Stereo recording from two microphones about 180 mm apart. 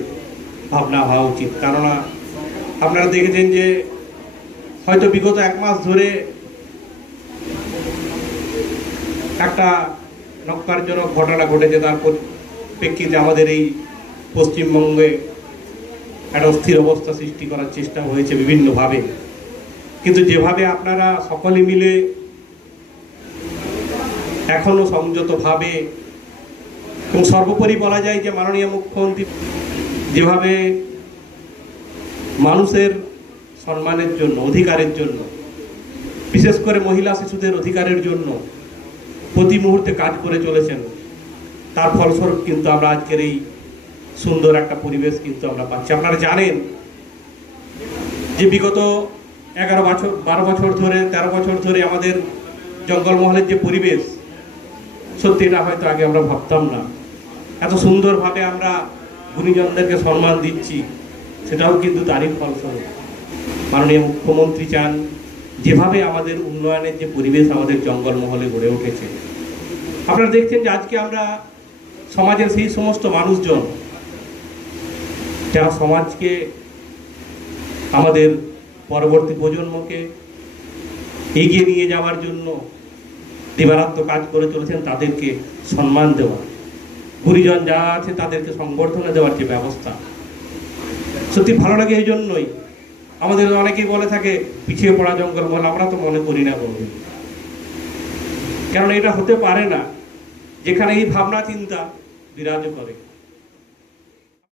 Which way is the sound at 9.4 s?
70° right (ahead or behind).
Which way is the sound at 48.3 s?
70° right (ahead or behind).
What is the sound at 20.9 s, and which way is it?
A man's voice, 70° right (ahead or behind).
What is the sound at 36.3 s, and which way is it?
A man's voice, 70° right (ahead or behind).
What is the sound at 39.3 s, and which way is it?
A man's voice, 70° right (ahead or behind).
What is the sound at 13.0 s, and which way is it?
A man's voice, 70° right (ahead or behind).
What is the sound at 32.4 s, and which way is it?
A man's voice, 70° right (ahead or behind).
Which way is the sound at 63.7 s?
70° right (ahead or behind).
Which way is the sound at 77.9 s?
70° right (ahead or behind).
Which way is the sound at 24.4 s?
70° right (ahead or behind).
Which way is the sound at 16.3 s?
70° right (ahead or behind).